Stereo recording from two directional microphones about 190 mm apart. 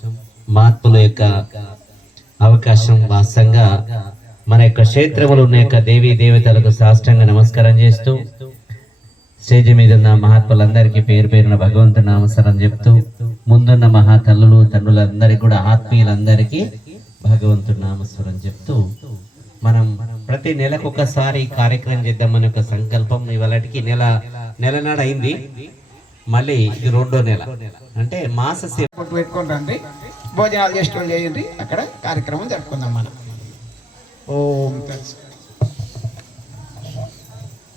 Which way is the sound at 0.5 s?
40° left (ahead or behind).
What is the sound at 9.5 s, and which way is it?
Speech, 30° left (ahead or behind).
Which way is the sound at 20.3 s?
30° left (ahead or behind).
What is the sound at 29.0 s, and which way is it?
Speech, 20° left (ahead or behind).